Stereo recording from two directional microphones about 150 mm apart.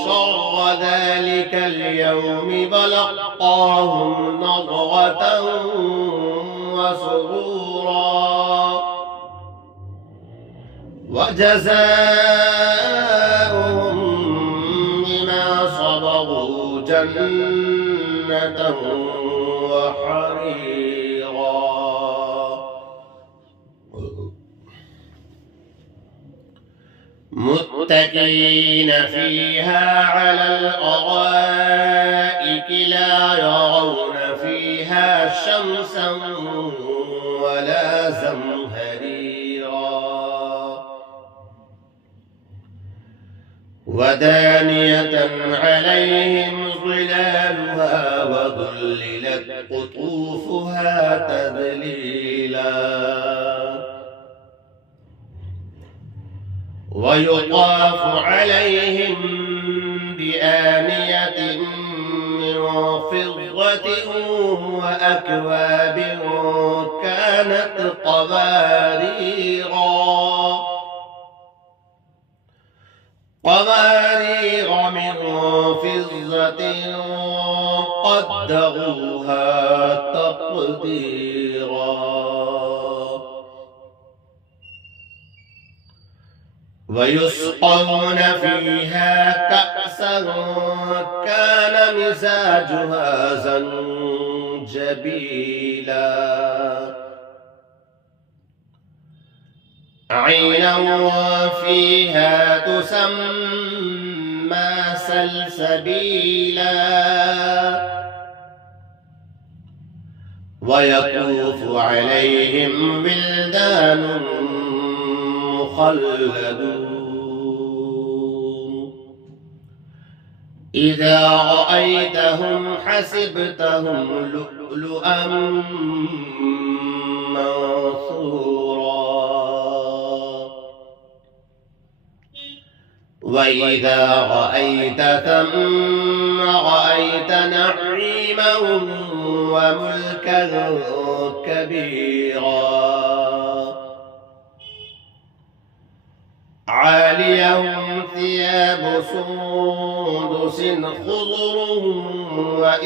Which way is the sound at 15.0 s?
30° right (ahead or behind).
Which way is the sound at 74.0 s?
35° right (ahead or behind).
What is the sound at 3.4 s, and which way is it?
Chant, 30° right (ahead or behind).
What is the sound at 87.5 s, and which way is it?
Mantra, 30° right (ahead or behind).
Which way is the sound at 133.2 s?
50° right (ahead or behind).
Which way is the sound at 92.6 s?
30° right (ahead or behind).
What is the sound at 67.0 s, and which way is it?
Music, 30° right (ahead or behind).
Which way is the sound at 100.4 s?
30° right (ahead or behind).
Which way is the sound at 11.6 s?
35° right (ahead or behind).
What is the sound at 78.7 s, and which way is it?
Mantra, 30° right (ahead or behind).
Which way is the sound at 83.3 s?
35° right (ahead or behind).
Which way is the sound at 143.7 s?
35° right (ahead or behind).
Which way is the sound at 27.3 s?
50° right (ahead or behind).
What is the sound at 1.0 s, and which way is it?
Chant, 30° right (ahead or behind).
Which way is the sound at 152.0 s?
45° right (ahead or behind).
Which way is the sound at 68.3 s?
30° right (ahead or behind).